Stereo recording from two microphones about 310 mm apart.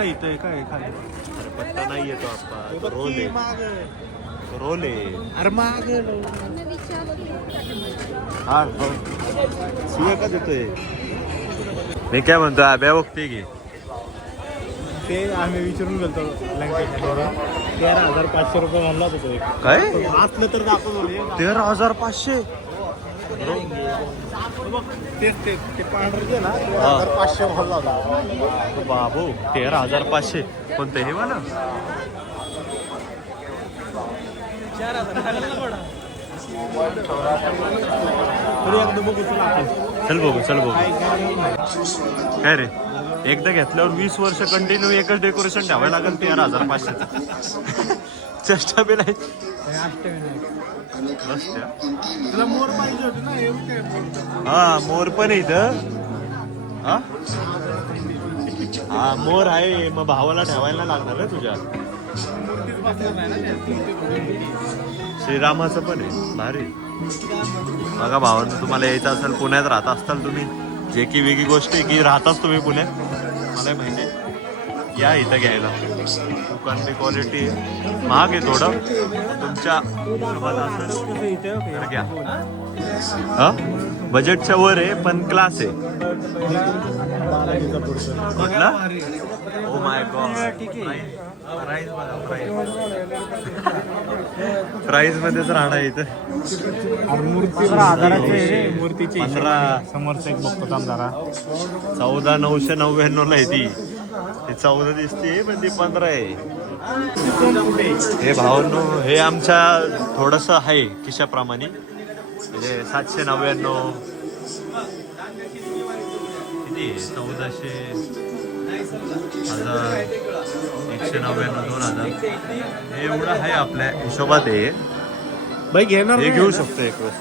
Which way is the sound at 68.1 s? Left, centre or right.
Centre.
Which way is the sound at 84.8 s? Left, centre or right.
Centre.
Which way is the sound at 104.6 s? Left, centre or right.
Right.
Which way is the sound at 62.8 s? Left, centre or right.
Right.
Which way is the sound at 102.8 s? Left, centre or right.
Right.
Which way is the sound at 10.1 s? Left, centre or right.
Centre.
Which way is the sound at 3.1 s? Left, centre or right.
Right.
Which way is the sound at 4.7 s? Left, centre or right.
Centre.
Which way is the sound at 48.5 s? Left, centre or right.
Centre.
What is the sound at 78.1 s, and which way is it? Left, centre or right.
A man's voice, centre.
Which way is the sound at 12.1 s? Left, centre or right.
Centre.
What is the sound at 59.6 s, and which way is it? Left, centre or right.
Speech, right.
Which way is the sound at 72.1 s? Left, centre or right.
Right.